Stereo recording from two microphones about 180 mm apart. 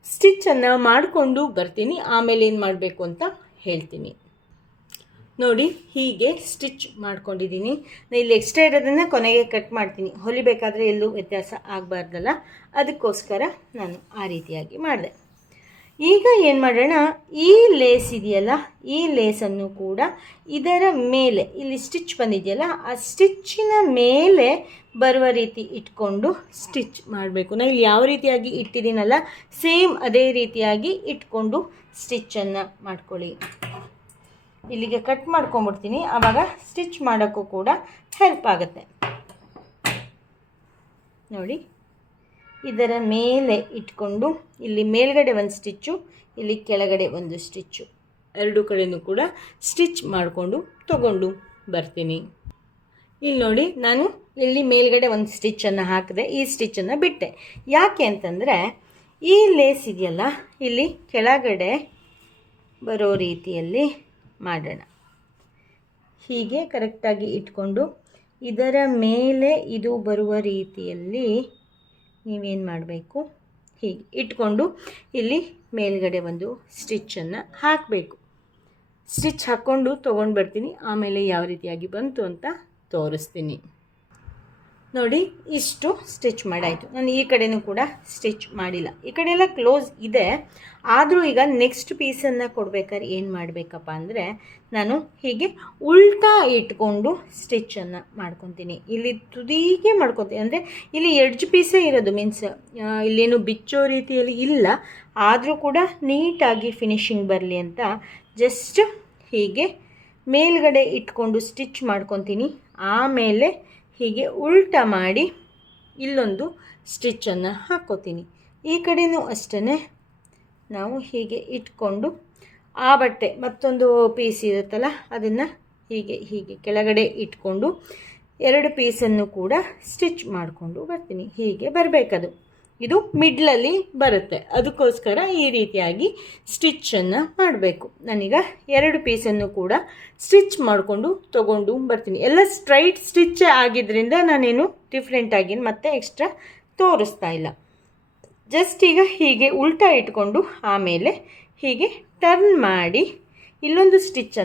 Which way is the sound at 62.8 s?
5° left (ahead or behind).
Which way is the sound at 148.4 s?
10° left (ahead or behind).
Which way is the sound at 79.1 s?
20° left (ahead or behind).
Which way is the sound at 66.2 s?
20° left (ahead or behind).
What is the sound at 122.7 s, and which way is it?
A woman's voice, centre (ahead or behind).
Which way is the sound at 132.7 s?
10° left (ahead or behind).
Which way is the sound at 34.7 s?
Centre (ahead or behind).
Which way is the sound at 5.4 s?
25° left (ahead or behind).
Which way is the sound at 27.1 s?
20° left (ahead or behind).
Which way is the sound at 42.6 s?
5° left (ahead or behind).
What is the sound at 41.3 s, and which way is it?
A woman's voice, 10° left (ahead or behind).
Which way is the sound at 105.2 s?
Centre (ahead or behind).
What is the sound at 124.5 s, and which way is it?
A woman's voice, centre (ahead or behind).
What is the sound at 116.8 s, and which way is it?
A woman's voice, 30° left (ahead or behind).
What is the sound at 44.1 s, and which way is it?
A woman's voice, centre (ahead or behind).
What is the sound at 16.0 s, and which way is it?
A woman's voice, 10° right (ahead or behind).